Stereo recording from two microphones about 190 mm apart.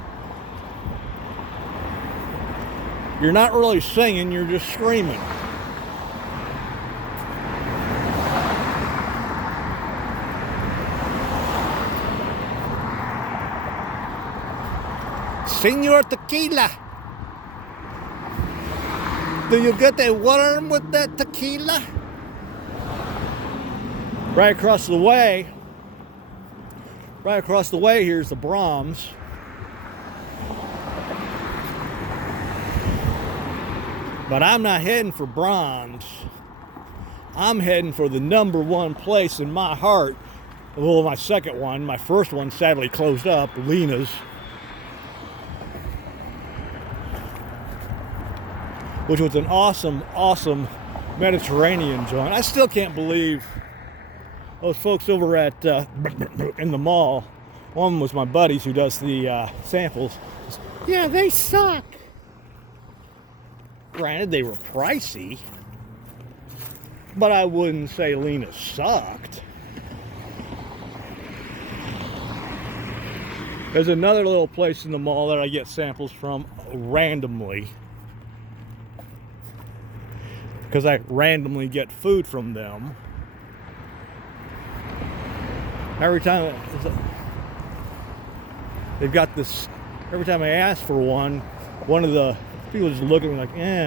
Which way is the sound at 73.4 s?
10° left (ahead or behind).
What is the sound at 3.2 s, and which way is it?
Speech, 45° right (ahead or behind).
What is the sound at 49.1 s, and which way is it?
Speech, 45° right (ahead or behind).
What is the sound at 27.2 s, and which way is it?
Speech, 55° right (ahead or behind).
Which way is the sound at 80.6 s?
45° right (ahead or behind).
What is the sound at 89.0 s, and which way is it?
Speech, 55° right (ahead or behind).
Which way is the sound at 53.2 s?
20° right (ahead or behind).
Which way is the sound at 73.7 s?
55° right (ahead or behind).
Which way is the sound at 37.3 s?
45° right (ahead or behind).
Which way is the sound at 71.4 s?
45° right (ahead or behind).